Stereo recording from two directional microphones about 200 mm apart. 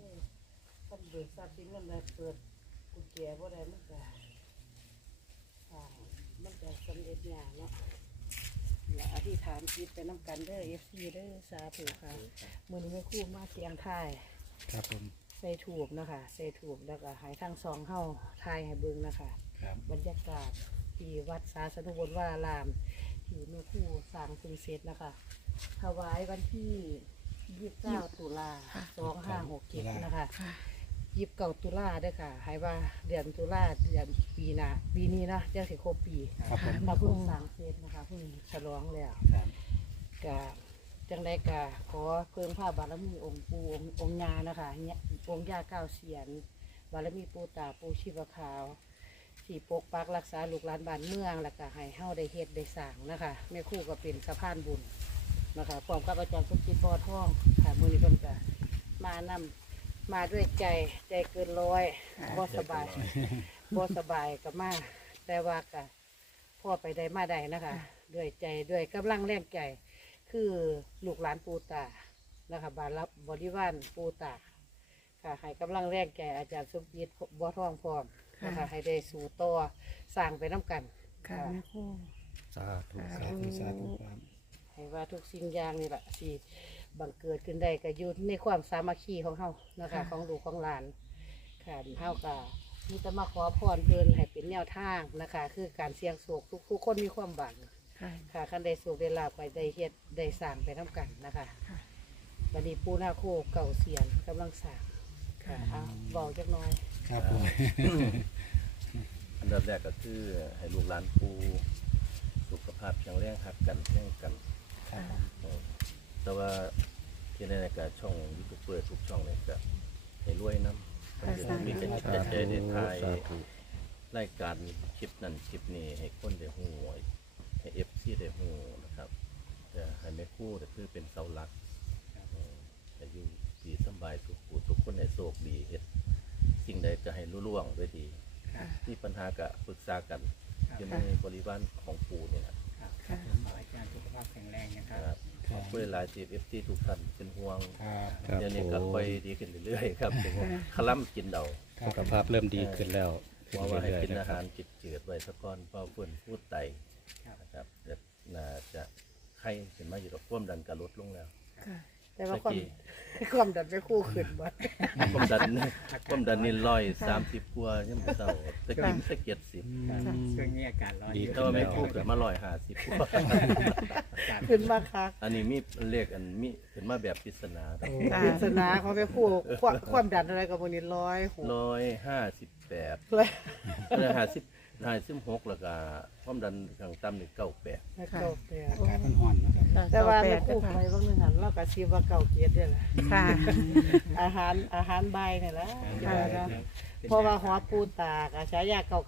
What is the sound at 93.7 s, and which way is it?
Speech, centre (ahead or behind).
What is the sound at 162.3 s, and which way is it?
Speech, 5° left (ahead or behind).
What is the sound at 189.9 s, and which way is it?
Speech, 10° right (ahead or behind).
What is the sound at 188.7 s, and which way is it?
Speech, 40° left (ahead or behind).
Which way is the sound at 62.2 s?
10° left (ahead or behind).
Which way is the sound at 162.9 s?
15° right (ahead or behind).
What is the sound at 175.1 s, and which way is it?
Speech, 10° left (ahead or behind).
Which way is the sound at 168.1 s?
10° right (ahead or behind).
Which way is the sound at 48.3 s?
5° right (ahead or behind).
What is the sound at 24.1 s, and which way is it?
Speech, 5° left (ahead or behind).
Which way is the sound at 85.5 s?
Centre (ahead or behind).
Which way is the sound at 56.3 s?
Centre (ahead or behind).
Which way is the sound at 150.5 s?
10° left (ahead or behind).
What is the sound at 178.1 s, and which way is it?
Speech, 15° left (ahead or behind).